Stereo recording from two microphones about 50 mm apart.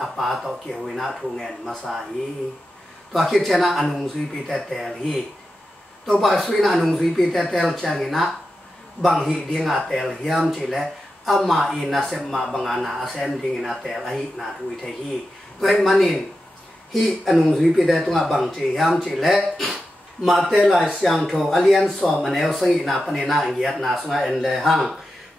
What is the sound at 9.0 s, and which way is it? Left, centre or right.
A man's voice, left.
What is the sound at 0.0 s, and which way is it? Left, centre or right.
Speech, centre.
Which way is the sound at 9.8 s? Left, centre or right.
Centre.